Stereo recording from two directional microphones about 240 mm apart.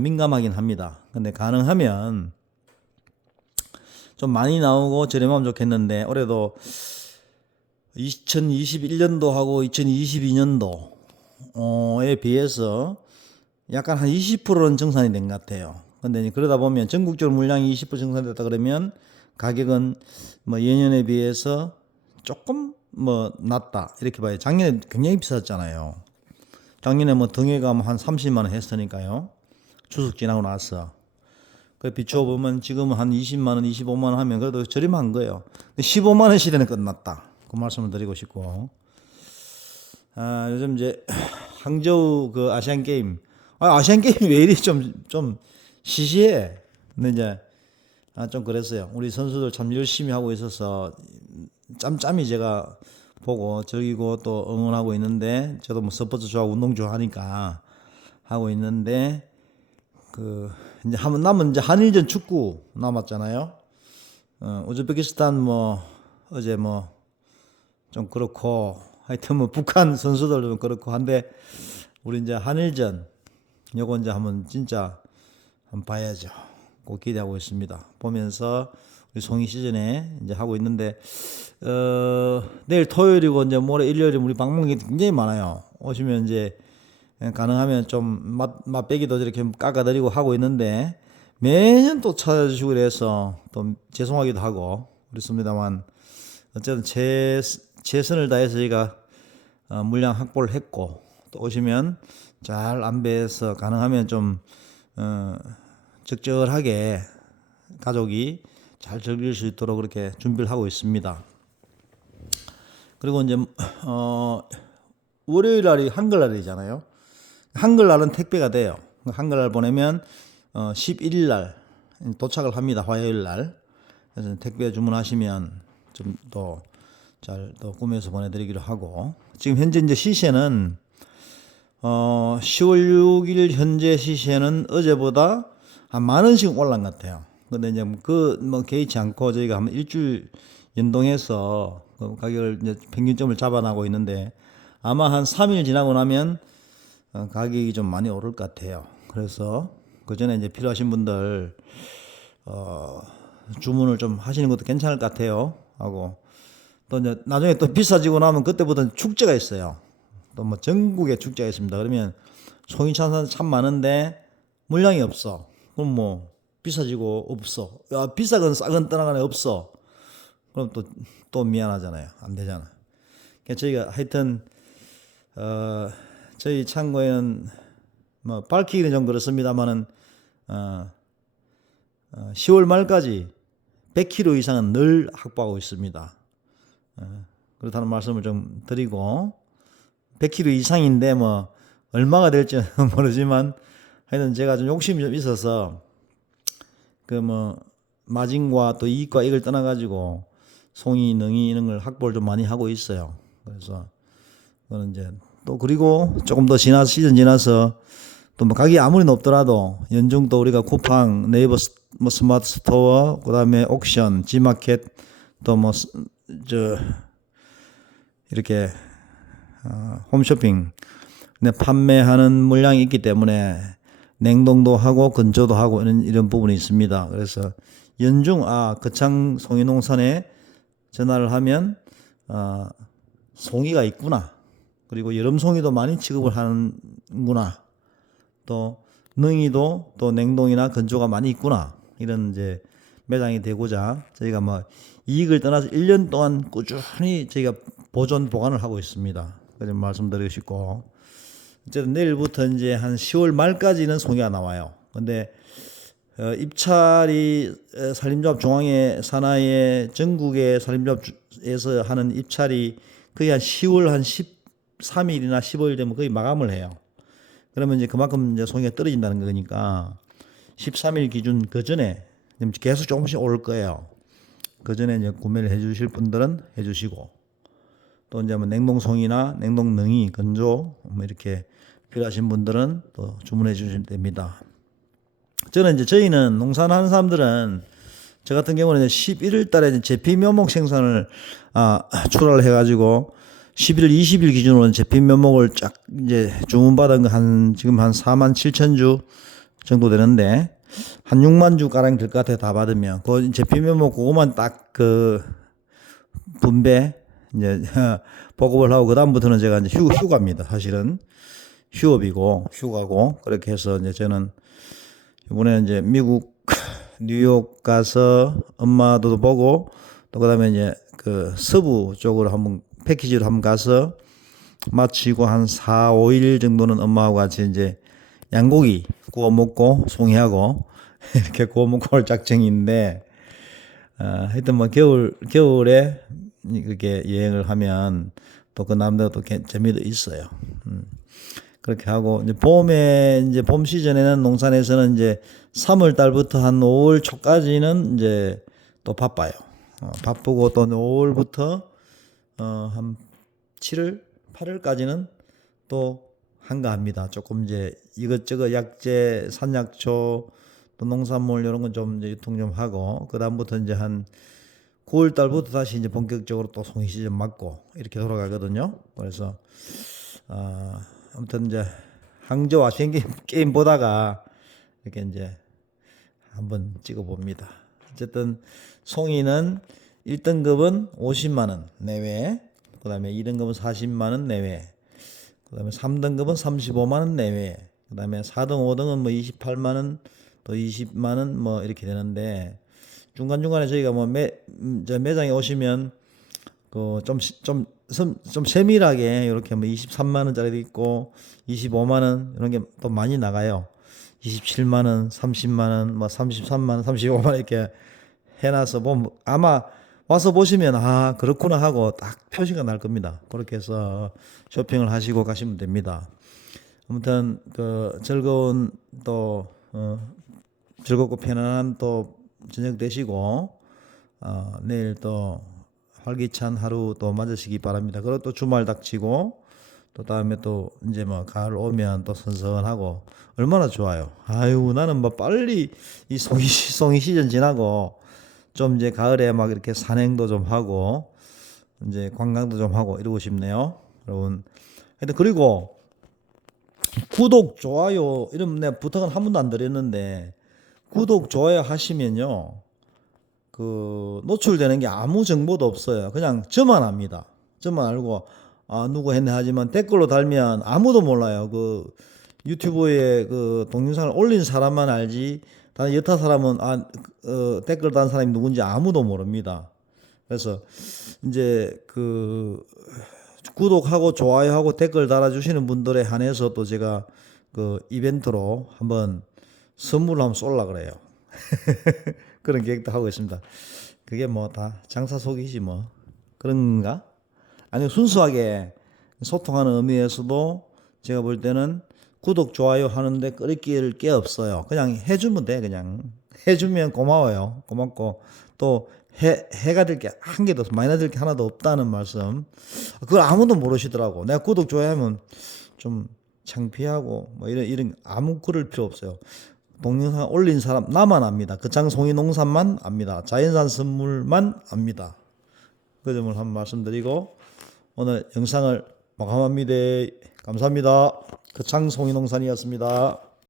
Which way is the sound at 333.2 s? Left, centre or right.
Right.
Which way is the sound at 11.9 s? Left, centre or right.
Right.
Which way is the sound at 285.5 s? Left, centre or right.
Right.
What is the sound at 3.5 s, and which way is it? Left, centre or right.
Speech, right.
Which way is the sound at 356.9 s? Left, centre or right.
Right.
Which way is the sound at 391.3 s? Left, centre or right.
Right.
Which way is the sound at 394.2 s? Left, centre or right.
Right.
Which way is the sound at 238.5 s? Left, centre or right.
Right.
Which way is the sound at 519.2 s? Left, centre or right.
Right.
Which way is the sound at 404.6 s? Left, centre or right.
Right.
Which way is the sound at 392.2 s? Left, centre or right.
Right.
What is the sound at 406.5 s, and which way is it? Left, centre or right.
Speech, right.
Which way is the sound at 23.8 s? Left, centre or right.
Right.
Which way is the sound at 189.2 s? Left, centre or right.
Right.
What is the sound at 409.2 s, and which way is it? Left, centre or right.
Speech, right.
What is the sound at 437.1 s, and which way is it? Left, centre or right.
A man's voice, right.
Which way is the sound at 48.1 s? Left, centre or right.
Centre.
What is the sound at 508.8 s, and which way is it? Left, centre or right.
A man's voice, right.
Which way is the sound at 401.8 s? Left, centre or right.
Right.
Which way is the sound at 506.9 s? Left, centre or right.
Right.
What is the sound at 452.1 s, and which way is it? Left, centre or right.
Speech, right.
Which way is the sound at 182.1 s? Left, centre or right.
Right.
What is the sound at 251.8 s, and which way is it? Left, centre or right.
Speech, right.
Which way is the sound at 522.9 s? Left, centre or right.
Right.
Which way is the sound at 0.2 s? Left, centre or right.
Right.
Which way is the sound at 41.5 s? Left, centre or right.
Right.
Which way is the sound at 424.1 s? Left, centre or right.
Right.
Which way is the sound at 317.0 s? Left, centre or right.
Right.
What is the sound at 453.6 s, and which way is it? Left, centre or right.
Speech, right.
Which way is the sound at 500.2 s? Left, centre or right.
Right.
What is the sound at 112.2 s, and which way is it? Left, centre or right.
Clicking, right.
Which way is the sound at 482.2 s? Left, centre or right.
Right.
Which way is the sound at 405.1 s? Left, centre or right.
Right.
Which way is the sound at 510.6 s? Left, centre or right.
Right.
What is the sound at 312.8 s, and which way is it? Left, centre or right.
Speech, right.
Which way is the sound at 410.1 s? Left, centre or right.
Right.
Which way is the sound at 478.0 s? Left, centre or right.
Right.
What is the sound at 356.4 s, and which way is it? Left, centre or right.
Speech, right.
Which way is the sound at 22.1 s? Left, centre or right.
Right.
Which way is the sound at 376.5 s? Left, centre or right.
Right.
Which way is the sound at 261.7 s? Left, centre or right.
Right.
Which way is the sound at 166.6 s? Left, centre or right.
Right.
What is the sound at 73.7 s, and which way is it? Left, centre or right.
Speech, right.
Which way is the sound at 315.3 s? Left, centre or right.
Right.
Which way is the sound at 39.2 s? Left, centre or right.
Right.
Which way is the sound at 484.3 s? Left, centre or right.
Right.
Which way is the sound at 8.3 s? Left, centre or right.
Right.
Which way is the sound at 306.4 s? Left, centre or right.
Right.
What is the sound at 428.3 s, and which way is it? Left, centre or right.
Speech, right.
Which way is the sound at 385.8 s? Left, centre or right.
Right.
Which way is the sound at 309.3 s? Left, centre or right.
Right.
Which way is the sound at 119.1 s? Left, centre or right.
Right.